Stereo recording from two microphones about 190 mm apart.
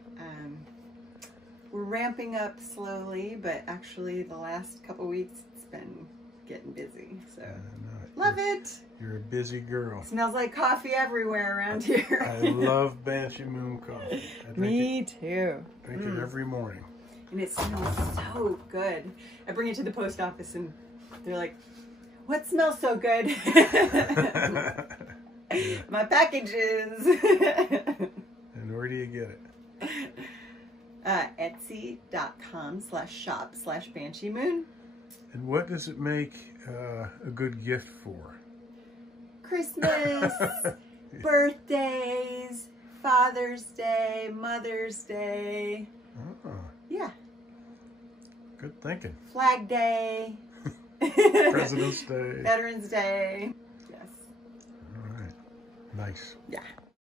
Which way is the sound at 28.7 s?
15° right (ahead or behind).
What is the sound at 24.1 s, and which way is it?
Speech, 10° right (ahead or behind).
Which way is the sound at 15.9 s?
15° right (ahead or behind).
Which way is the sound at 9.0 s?
15° right (ahead or behind).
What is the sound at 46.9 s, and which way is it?
Music, centre (ahead or behind).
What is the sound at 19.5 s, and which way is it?
A woman's voice, centre (ahead or behind).